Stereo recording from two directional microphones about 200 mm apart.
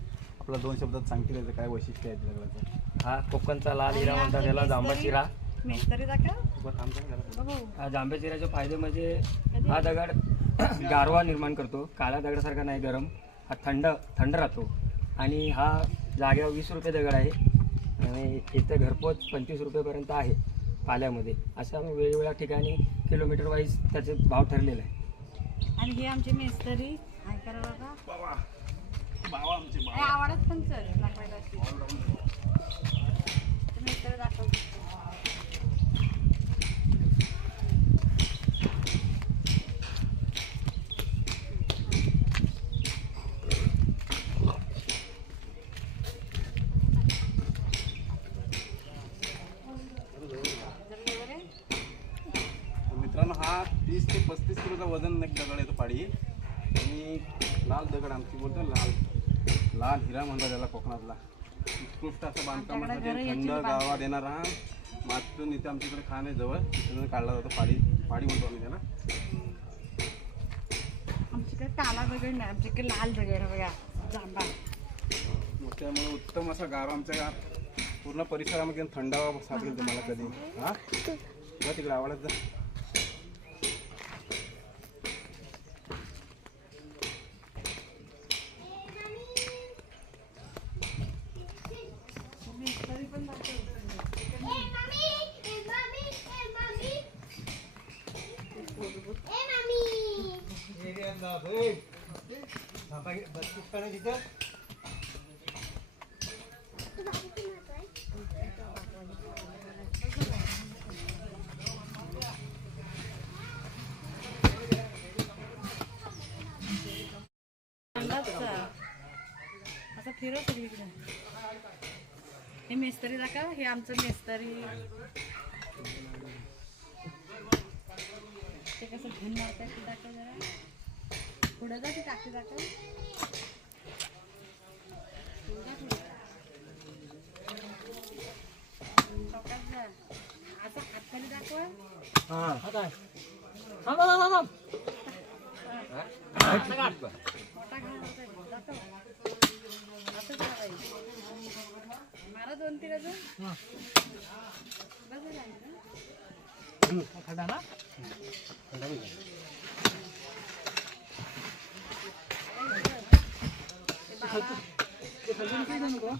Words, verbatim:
आपला दोन शब्दात सांगतील याचं काय वैशिष्ट्य आहे दगडाचं? हा कोकणचा लाल हिरा म्हणतात त्याला, जांबाचिरा. हा जांबाचिराचे फायदे म्हणजे हा दगड गारवा निर्माण करतो, काळ्या दगडासारखा नाही गरम, हा थंड थंड राहतो. आणि हा जागेवर वीस रुपये दगड आहे आणि इथं घरपोच पंचवीस रुपयेपर्यंत आहे पाल्यामध्ये. अशा वेगवेगळ्या ठिकाणी किलोमीटर वाईज त्याचे भाव ठरलेले आहे. आणि हे आमचे मेस्तरी काय करा बाबा बाबा बाबा आमचे बाबा आवडत पण सर दाखवायला अशी मेस्तरी दाखव. मित्रांनो हा तीस ते पस्तीस किलोचा वजन एक दगड येतो पाडी. आणि लाल दगड आमची बोलतो लाल लाल हिरा म्हणतात त्याला कोकणातला. उत्कृष्ट असं बांधकामासाठी थंड गावा देणारा मातून इथे आमच्याकडे खाण आहे जवळ, तिथून काढला जातो पाडी पाडी म्हणतो आम्ही त्याला. आमच्याकडे काला दगड नाही, आमच्याकडे लाल दगड बघा जांभा. त्यामुळे उत्तम असा गावा आमच्या पूर्ण परिसरामध्ये थंडावा सापडेल तुम्हाला कधी. हा तिकडे आवडत जा. असं फिरत इकडे हे मेस्तरी दाखवा. हे आमचं मेस्तरी ते कसं घेऊन मारतात ते दाखव जरा. पुढे जा ती टाकी दाखव. असं हातखाली दाखवा. मारा दोन तीन अजून खडा ना खडा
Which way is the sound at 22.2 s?
20° left (ahead or behind).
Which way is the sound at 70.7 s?
55° left (ahead or behind).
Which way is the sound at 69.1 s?
60° left (ahead or behind).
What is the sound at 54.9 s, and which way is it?
Speech, 5° right (ahead or behind).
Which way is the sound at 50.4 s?
60° left (ahead or behind).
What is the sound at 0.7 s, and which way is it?
Speech, 10° right (ahead or behind).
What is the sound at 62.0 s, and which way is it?
Speech, centre (ahead or behind).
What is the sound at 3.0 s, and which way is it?
A man's voice, 10° left (ahead or behind).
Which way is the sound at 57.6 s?
Centre (ahead or behind).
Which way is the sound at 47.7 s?
60° left (ahead or behind).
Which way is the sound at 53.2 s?
5° right (ahead or behind).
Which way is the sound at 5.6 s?
40° left (ahead or behind).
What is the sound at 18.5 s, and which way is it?
A man's voice, 15° left (ahead or behind).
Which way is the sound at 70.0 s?
60° left (ahead or behind).